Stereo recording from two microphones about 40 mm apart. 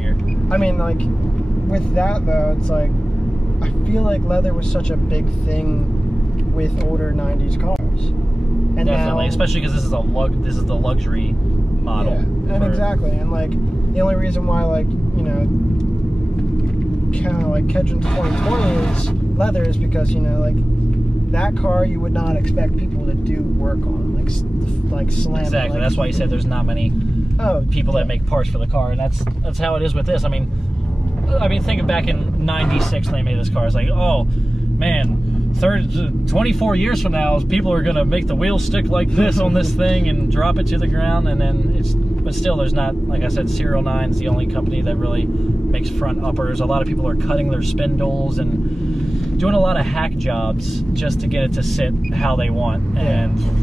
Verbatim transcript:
here. I mean, like, with that though, it's like, I feel like leather was such a big thing with older nineties cars. And definitely, now, especially because this is a lug, this is the luxury model. Yeah, and exactly, and like the only reason why, like, you know, kind of like Kedron's twenty twenty is leather is because, you know, like that car you would not expect people to do work on, like like slam. Exactly, like, that's why you said there's not many oh, people yeah. that make parts for the car, and that's that's how it is with this. I mean, I mean, thinking back in ninety-six when they made this car, it's like, oh man, third, twenty-four years from now, people are gonna make the wheels stick like this on this thing and drop it to the ground, and then it's. But still, there's not, like I said, Serial nine is the only company that really makes front uppers. A lot of people are cutting their spindles and doing a lot of hack jobs just to get it to sit how they want. And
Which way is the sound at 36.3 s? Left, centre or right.
Centre.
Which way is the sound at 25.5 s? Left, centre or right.
Centre.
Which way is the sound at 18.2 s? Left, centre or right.
Centre.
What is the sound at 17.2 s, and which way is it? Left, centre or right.
Speech, left.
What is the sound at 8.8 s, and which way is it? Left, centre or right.
Speech, centre.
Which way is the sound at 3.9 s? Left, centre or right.
Left.